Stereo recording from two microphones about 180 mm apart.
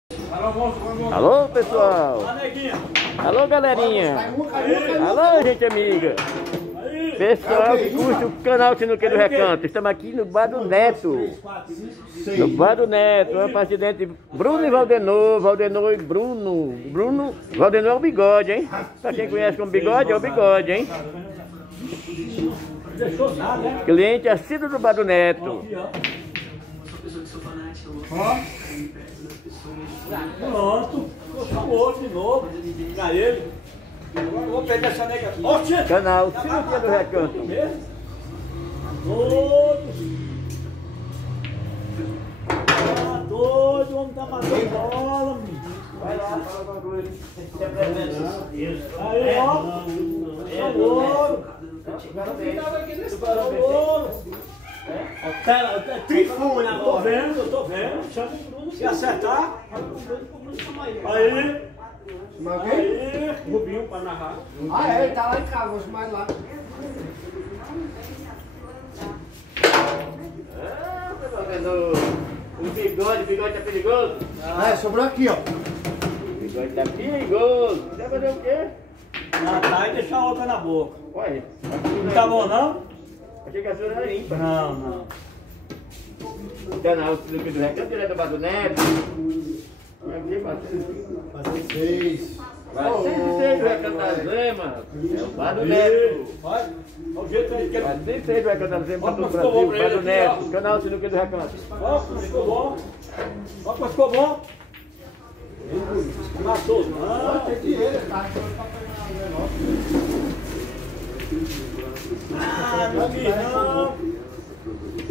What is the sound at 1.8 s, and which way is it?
Speech, 20° left (ahead or behind).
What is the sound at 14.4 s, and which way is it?
A man's voice, 5° right (ahead or behind).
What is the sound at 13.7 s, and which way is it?
Speech, 20° left (ahead or behind).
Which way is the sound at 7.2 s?
Centre (ahead or behind).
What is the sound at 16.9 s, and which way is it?
A man's voice, 10° right (ahead or behind).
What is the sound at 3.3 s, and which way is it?
Speech, 30° left (ahead or behind).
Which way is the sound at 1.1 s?
10° left (ahead or behind).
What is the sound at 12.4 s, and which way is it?
A man's voice, 20° left (ahead or behind).